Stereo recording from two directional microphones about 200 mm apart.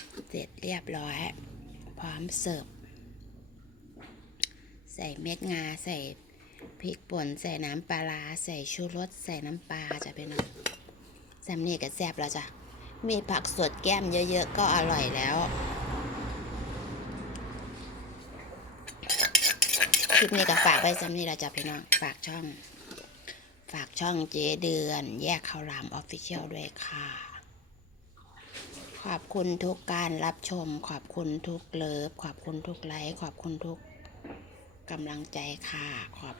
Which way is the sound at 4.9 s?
40° left (ahead or behind).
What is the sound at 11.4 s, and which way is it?
A woman's voice, 40° left (ahead or behind).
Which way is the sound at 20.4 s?
35° left (ahead or behind).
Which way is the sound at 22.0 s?
45° left (ahead or behind).